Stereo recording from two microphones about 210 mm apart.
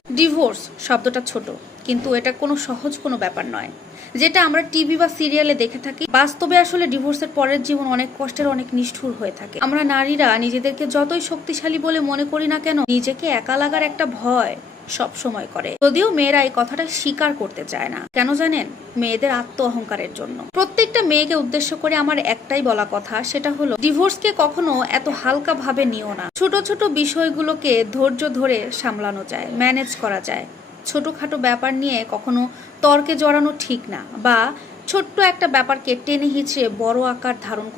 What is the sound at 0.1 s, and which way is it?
A woman's voice, 15° right (ahead or behind).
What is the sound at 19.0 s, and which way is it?
A woman's voice, 10° right (ahead or behind).